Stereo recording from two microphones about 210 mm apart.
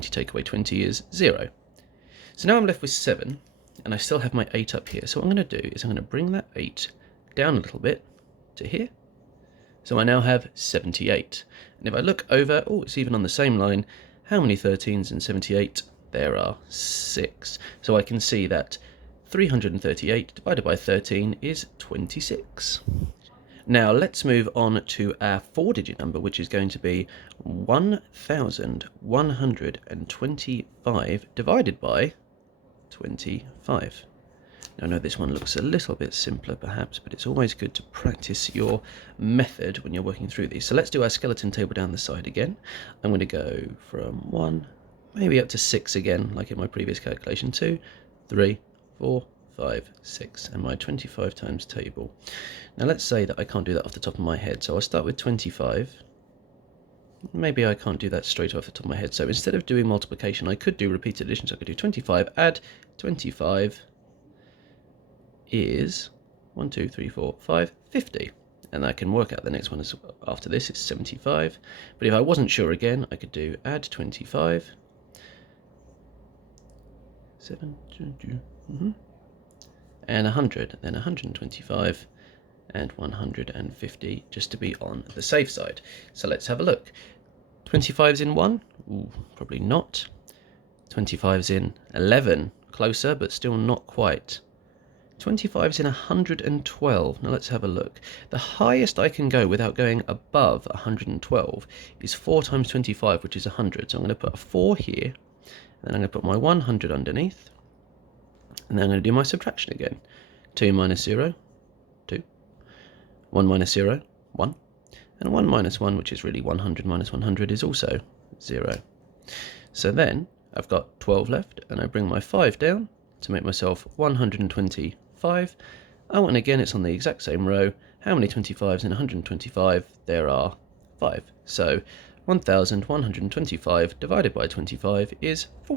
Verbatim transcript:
take away twenty is zero. So now I'm left with seven, and I still have my eight up here. So what I'm going to do is I'm going to bring that eight down a little bit to here. So I now have seventy-eight. And if I look over, oh, it's even on the same line, how many thirteens in seventy-eight? There are six. So I can see that three hundred thirty-eight divided by thirteen is twenty-six. Now let's move on to our four-digit number, which is going to be one thousand one hundred twenty-five divided by twenty-five. Now I know this one looks a little bit simpler perhaps, but it's always good to practice your method when you're working through these. So let's do our skeleton table down the side again. I'm going to go from one, maybe up to six again, like in my previous calculation. Two, three, four, five, six, and my twenty-five times table. Now let's say that I can't do that off the top of my head, so I'll start with twenty-five. Maybe I can't do that straight off the top of my head, so instead of doing multiplication I could do repeated addition. So I could do twenty-five, add twenty-five is one, two, three, four, five, fifty. And I can work out the next one as after this is seventy-five. But if I wasn't sure again, I could do add twenty-five. seven, two, two, mm-hmm. and one hundred, then one hundred twenty-five, and one hundred fifty, just to be on the safe side. So let's have a look. twenty-five's in one? Ooh, probably not. twenty-five's in eleven, closer, but still not quite. twenty-five's in one hundred twelve. Now let's have a look. The highest I can go without going above one hundred twelve is four times twenty-five, which is one hundred. So I'm going to put a four here, and then I'm going to put my one hundred underneath, and then I'm going to do my subtraction again. two minus zero, two. one minus zero, one. And one minus one, which is really one hundred minus one hundred, is also zero. So then I've got twelve left, and I bring my five down to make myself one hundred twenty-five. Oh, and again, it's on the exact same row. How many twenty-fives in one hundred twenty-five? There are five. So one thousand one hundred twenty-five divided by twenty-five is forty.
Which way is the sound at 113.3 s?
50° right (ahead or behind).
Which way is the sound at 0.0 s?
50° right (ahead or behind).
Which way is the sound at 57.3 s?
50° right (ahead or behind).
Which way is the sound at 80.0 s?
50° right (ahead or behind).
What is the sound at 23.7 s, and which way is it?
Speech, 45° right (ahead or behind).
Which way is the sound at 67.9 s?
50° right (ahead or behind).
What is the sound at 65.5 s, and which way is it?
Speech, 50° right (ahead or behind).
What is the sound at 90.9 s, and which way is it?
Speech, 50° right (ahead or behind).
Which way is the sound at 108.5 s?
50° right (ahead or behind).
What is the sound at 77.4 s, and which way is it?
Speech, 45° right (ahead or behind).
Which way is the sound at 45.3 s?
50° right (ahead or behind).